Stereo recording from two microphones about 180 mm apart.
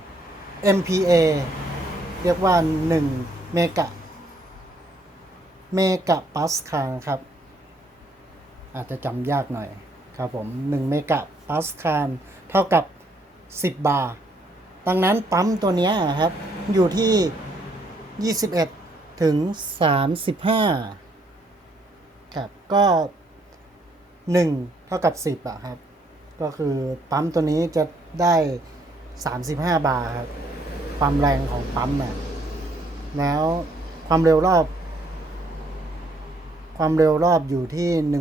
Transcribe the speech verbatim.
เอ็ม พี เอ เรียกว่าหนึ่งเมกะเมกะปาสคาลครับอาจจะจำยากหน่อยครับผมหนึ่งเมกะปาสคาลเท่ากับสิบบาร์ดังนั้นปั๊มตัวนี้ครับอยู่ที่ยี่สิบเอ็ดถึงสามสิบห้าครับก็หนึ่งเท่ากับสิบอ่ะครับก็คือปั๊มตัวนี้จะได้สามสิบห้าบาร์ครับความแรงของปั๊มอ่ะแล้วความเร็วรอบความเร็วรอบอยู่ที่หนึ่ง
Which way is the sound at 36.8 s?
20° right (ahead or behind).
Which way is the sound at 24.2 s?
15° right (ahead or behind).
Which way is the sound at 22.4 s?
20° right (ahead or behind).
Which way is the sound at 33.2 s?
20° right (ahead or behind).